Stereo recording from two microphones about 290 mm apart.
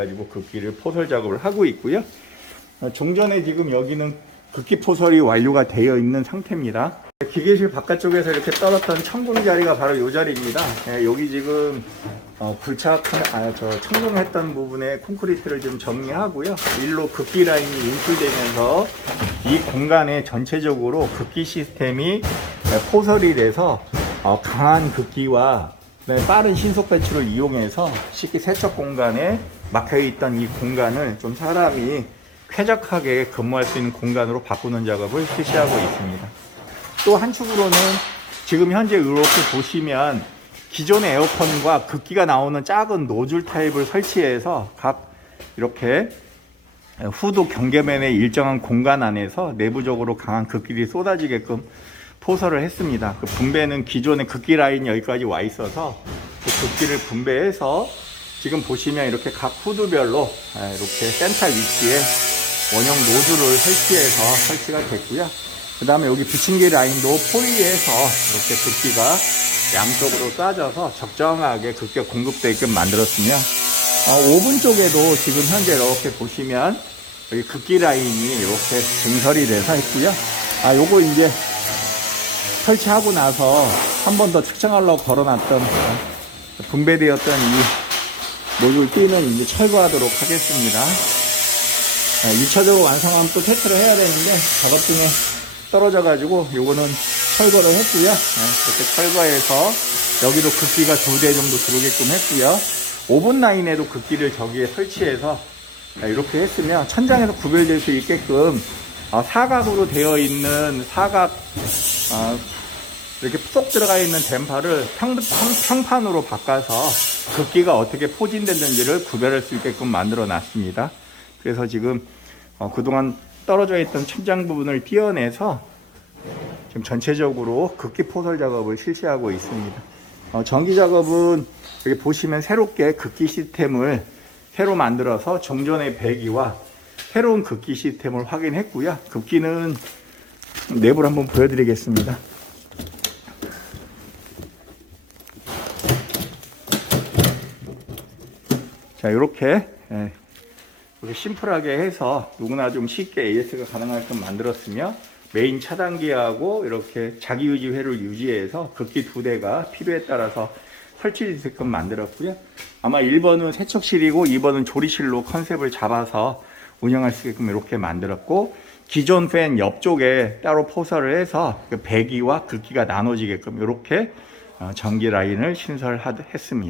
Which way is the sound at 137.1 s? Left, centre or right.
Centre.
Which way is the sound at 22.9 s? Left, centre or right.
Centre.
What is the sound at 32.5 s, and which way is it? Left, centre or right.
Speech, centre.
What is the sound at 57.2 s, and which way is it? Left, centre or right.
Speech, centre.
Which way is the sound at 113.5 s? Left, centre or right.
Centre.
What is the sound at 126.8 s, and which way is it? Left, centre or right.
Speech, centre.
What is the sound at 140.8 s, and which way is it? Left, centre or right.
Speech, centre.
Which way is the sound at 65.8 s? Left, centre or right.
Centre.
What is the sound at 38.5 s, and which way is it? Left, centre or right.
Speech, centre.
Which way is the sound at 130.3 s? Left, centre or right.
Centre.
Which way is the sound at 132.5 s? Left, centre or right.
Centre.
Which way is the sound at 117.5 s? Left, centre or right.
Centre.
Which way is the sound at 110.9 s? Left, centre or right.
Centre.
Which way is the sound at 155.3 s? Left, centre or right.
Centre.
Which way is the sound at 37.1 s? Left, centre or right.
Centre.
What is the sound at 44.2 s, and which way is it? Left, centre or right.
Speech, centre.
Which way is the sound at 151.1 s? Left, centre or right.
Centre.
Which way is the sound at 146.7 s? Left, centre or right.
Centre.